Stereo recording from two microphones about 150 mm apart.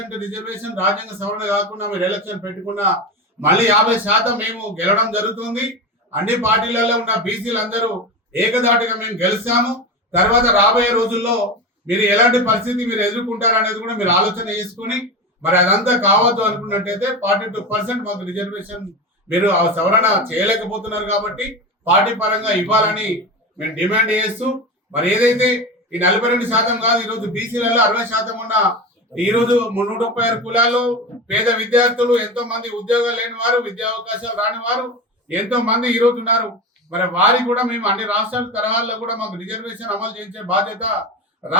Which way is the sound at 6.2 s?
15° right (ahead or behind).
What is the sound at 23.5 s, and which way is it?
Speech, 10° right (ahead or behind).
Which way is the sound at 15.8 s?
15° right (ahead or behind).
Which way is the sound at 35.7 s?
10° right (ahead or behind).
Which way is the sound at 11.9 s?
15° right (ahead or behind).